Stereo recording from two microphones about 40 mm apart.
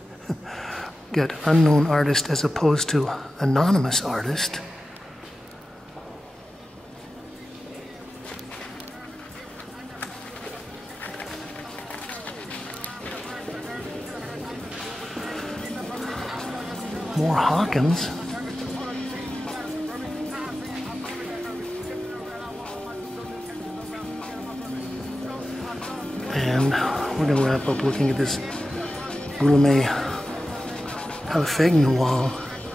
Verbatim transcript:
Get unknown artist as opposed to anonymous artist. More Hawkins. And we're going to wrap up looking at this Boulomé Palafigny wall.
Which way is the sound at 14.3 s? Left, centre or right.
Centre.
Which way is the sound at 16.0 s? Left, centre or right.
Centre.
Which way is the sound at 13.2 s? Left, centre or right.
Centre.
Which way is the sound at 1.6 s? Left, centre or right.
Centre.